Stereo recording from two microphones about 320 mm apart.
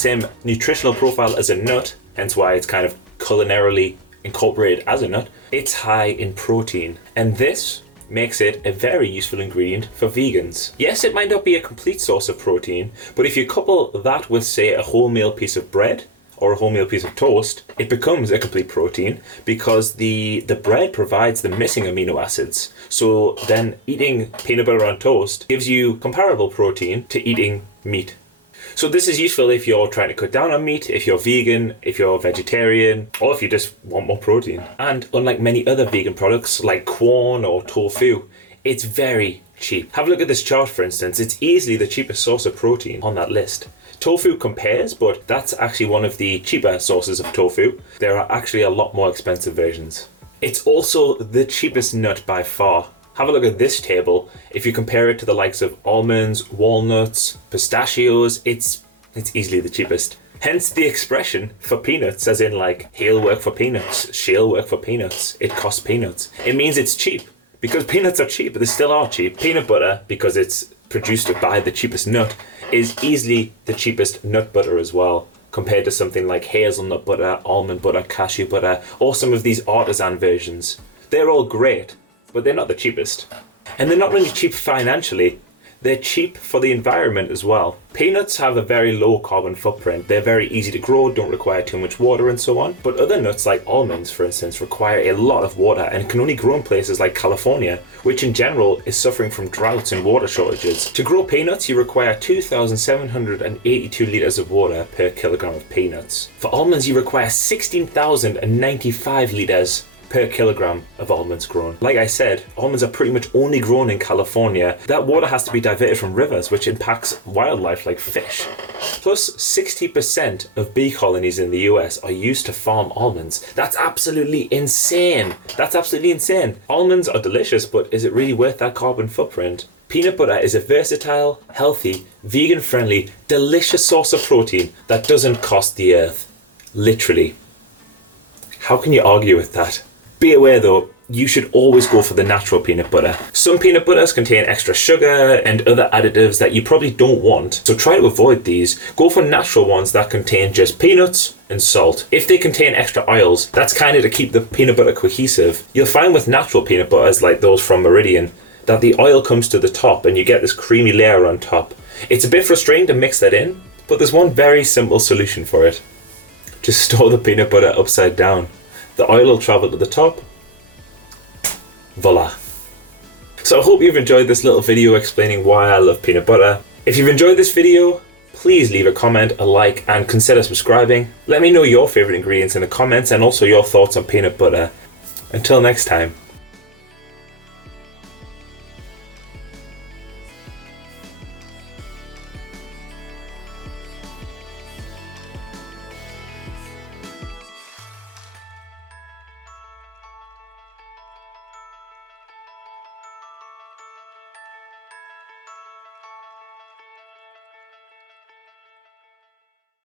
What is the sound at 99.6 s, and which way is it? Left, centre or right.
Speech, centre.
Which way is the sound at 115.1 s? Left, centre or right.
Centre.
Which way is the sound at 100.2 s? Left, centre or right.
Centre.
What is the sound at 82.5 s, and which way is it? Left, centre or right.
Speech, centre.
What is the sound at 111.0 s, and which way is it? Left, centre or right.
Speech, left.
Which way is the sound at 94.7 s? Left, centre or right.
Left.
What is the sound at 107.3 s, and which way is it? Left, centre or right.
Speech, centre.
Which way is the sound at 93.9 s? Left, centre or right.
Centre.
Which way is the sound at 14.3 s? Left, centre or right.
Centre.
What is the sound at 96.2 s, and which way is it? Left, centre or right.
Speech, centre.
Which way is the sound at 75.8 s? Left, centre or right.
Centre.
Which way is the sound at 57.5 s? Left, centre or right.
Centre.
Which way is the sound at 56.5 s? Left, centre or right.
Left.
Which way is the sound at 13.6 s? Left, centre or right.
Left.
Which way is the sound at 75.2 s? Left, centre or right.
Left.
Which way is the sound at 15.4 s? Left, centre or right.
Centre.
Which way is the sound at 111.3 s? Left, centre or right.
Centre.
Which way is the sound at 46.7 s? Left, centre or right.
Centre.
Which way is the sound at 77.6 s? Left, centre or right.
Centre.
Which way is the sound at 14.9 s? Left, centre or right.
Left.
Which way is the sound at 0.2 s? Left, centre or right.
Centre.